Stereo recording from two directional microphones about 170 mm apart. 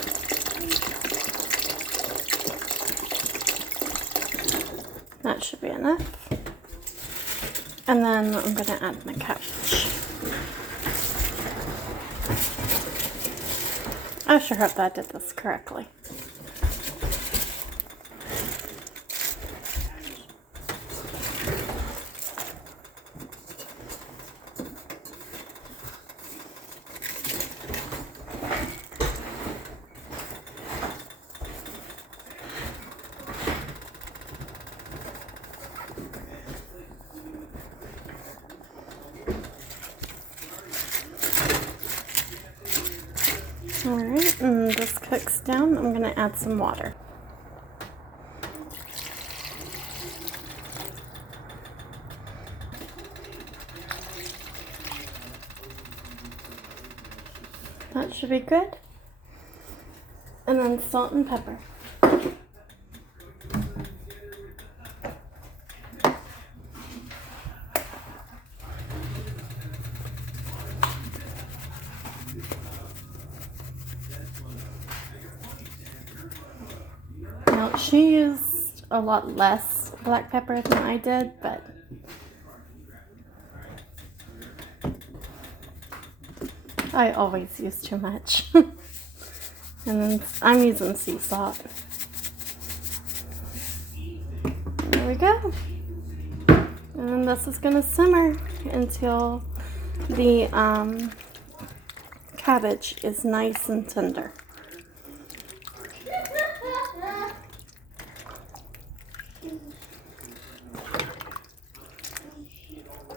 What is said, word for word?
That should be enough. And then I'm going to add my cabbage. I sure hope that I did this correctly. Alright, and this cooks down. I'm going to add some water. That should be good. And then salt and pepper. She used a lot less black pepper than I did, but I always use too much. And then I'm using sea salt. There we go. And then this is going to simmer until the um, cabbage is nice and tender.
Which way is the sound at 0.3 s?
5° left (ahead or behind).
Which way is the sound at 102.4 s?
15° right (ahead or behind).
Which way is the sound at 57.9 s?
15° right (ahead or behind).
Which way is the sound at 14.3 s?
5° right (ahead or behind).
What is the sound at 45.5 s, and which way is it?
Speech, 10° right (ahead or behind).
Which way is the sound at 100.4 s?
15° right (ahead or behind).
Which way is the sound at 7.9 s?
5° right (ahead or behind).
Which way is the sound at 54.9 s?
15° left (ahead or behind).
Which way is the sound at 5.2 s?
5° right (ahead or behind).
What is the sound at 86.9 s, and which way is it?
Speech, 20° right (ahead or behind).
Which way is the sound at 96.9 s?
15° right (ahead or behind).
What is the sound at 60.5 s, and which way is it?
Speech, 15° right (ahead or behind).